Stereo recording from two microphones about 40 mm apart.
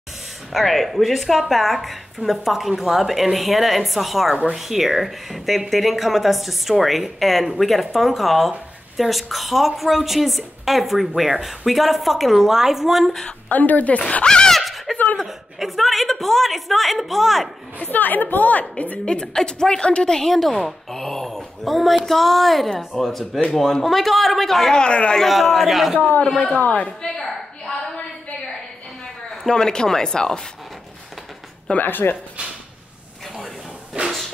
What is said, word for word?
All right, we just got back from the fucking club and Hannah and Sahar were here. They, they didn't come with us to Story and we get a phone call. There's cockroaches everywhere. We got a fucking live one under this. Ah! It's not in the, it's not in the pot. It's not in the pot. It's not in the pot. It's, it's, it's right under the handle. Oh. Oh my God. Oh, that's a big one. Oh my God, oh my God. I got it, I got it, I got it. Oh my God, oh my God. The other one is bigger. The other one is bigger and it's in my room. No, I'm gonna kill myself. No, I'm actually gonna. Come on, you little bitch.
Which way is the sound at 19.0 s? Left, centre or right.
Centre.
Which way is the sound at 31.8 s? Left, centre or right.
Left.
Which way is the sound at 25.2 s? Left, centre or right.
Centre.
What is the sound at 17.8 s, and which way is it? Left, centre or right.
A woman's voice, left.